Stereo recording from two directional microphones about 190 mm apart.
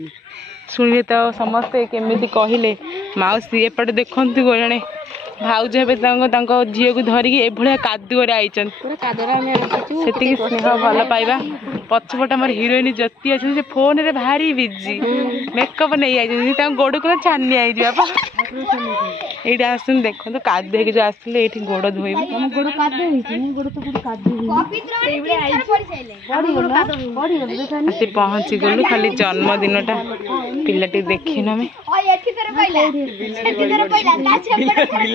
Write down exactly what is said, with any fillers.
शुणिए तो समस्ते केमिति कहले माउसी एपटे देखंतु जने भाउज हे झील को धरिकी एभलिया कादुअरे आईचन से स्नेह भल पाइबा पछपट आम हिरोइन ज्योति अच्छे से फोन रे भारी बिजी मेकअप नहीं आई गोड़ को छानी आई ये आसन देखो कादे जो आसले ये गोड़ धोब से पहुँची गलु खाली जन्मदिन टा पिलाटी देखी ना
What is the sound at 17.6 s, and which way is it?
Speech, 15° right (ahead or behind).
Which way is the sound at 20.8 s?
15° right (ahead or behind).